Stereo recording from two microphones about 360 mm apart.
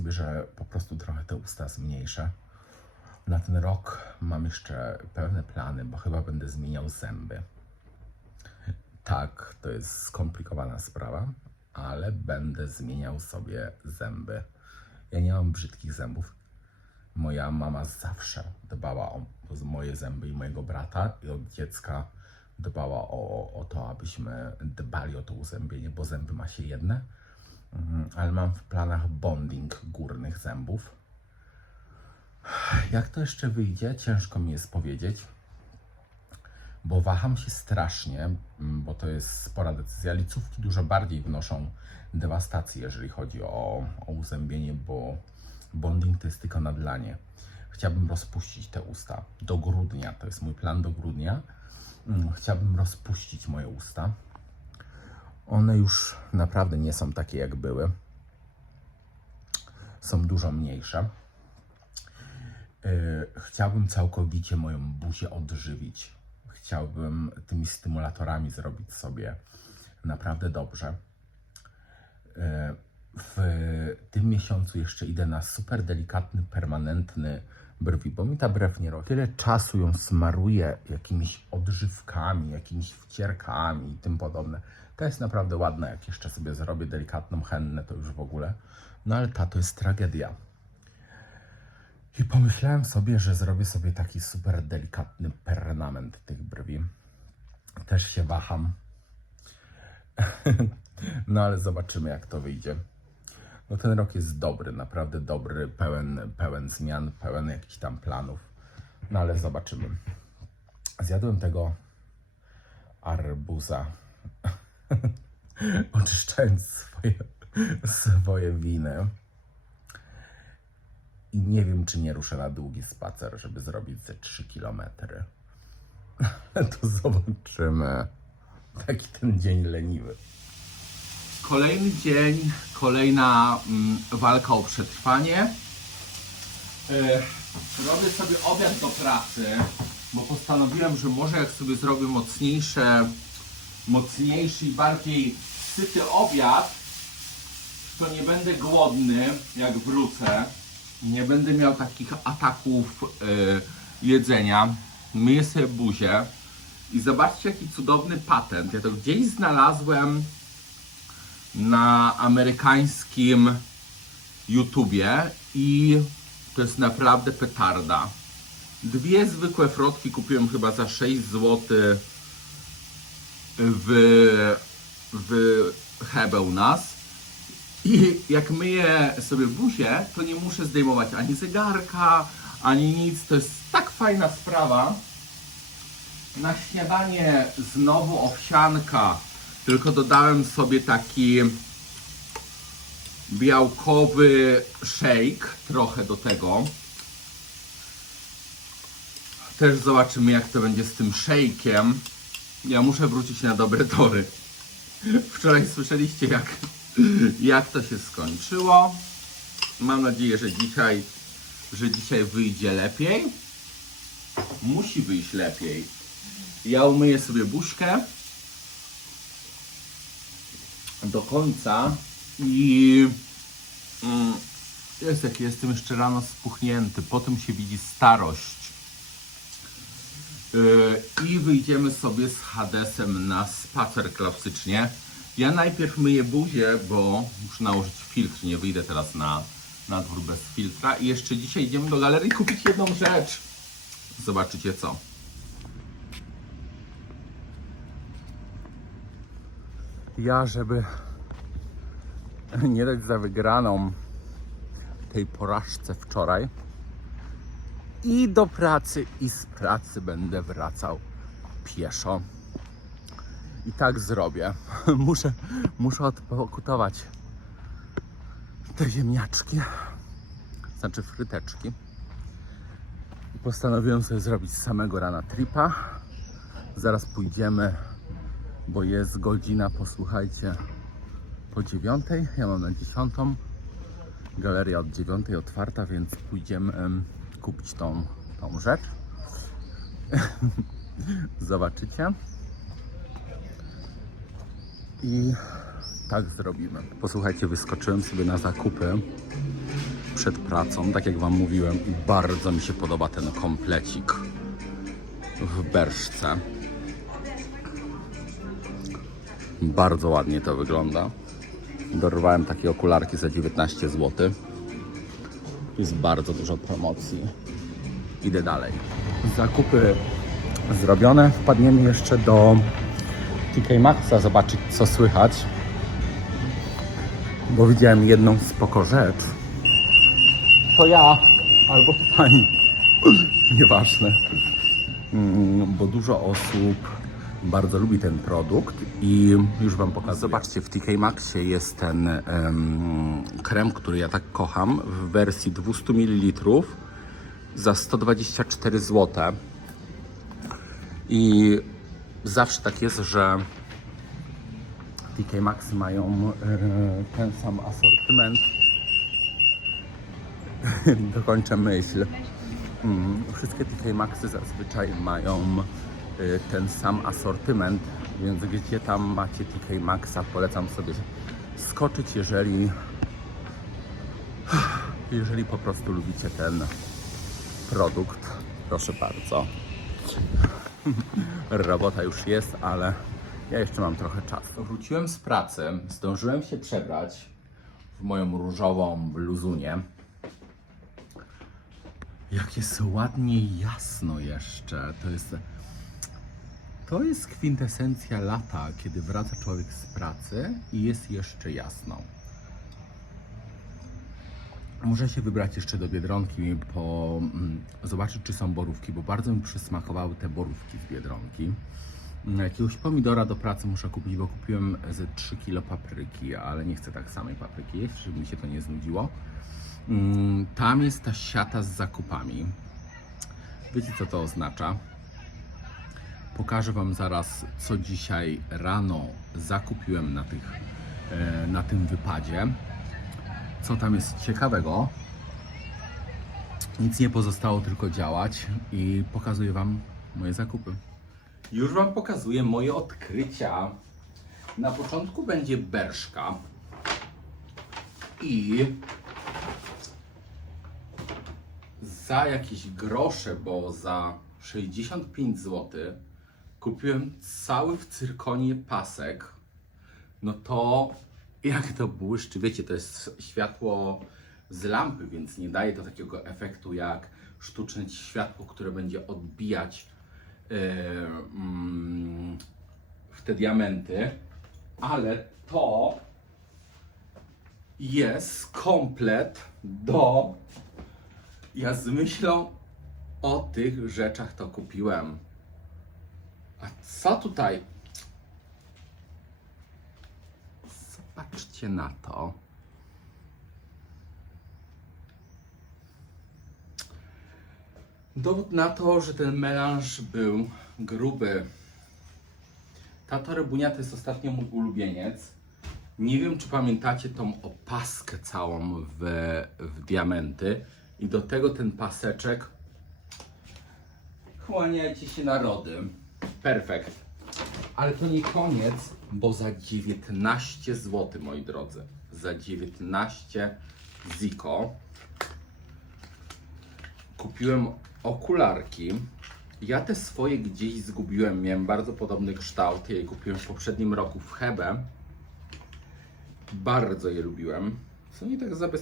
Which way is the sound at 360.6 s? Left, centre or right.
Centre.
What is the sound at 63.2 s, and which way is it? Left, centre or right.
Speech, centre.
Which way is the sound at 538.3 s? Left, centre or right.
Centre.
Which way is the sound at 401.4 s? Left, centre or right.
Centre.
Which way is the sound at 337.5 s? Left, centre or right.
Centre.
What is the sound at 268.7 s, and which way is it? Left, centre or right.
Speech, centre.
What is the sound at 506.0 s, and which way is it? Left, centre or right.
Speech, centre.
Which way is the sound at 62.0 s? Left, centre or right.
Centre.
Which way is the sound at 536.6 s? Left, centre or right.
Centre.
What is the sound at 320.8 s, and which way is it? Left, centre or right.
Speech, centre.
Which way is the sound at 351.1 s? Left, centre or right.
Centre.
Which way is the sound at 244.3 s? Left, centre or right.
Centre.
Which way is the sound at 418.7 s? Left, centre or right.
Centre.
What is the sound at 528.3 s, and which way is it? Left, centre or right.
A man's voice, centre.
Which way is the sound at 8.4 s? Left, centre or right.
Centre.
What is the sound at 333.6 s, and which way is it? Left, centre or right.
Speech, centre.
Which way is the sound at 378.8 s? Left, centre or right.
Centre.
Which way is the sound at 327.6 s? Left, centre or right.
Centre.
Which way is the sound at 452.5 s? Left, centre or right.
Centre.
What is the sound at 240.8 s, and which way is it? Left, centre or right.
Speech, centre.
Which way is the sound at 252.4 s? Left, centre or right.
Centre.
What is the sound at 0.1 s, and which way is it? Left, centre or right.
Speech, centre.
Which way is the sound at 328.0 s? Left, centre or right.
Centre.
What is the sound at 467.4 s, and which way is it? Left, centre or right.
Speech, centre.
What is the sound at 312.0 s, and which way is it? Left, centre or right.
Speech, centre.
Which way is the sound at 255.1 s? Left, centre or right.
Centre.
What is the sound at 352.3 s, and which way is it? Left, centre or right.
Speech, centre.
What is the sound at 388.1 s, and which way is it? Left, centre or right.
Speech, centre.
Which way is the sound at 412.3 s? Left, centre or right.
Centre.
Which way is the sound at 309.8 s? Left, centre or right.
Centre.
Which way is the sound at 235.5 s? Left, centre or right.
Right.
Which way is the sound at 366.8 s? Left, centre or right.
Centre.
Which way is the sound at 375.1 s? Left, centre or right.
Centre.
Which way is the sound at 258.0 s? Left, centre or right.
Centre.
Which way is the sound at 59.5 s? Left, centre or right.
Centre.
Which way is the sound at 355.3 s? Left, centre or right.
Centre.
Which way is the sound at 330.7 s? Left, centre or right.
Centre.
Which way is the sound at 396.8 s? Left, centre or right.
Centre.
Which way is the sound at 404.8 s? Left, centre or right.
Centre.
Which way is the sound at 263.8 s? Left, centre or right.
Centre.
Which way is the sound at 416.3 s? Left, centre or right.
Centre.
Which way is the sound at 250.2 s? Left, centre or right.
Centre.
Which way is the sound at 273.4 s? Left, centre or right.
Centre.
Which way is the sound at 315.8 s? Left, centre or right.
Centre.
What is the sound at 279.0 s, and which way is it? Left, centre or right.
Speech, centre.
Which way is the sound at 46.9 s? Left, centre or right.
Centre.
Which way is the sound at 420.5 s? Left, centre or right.
Centre.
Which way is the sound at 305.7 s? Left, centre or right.
Centre.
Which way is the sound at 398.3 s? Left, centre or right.
Centre.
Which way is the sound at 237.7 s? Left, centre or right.
Centre.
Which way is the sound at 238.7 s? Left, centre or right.
Right.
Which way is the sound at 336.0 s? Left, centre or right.
Centre.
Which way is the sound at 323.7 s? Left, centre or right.
Centre.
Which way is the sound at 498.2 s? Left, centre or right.
Centre.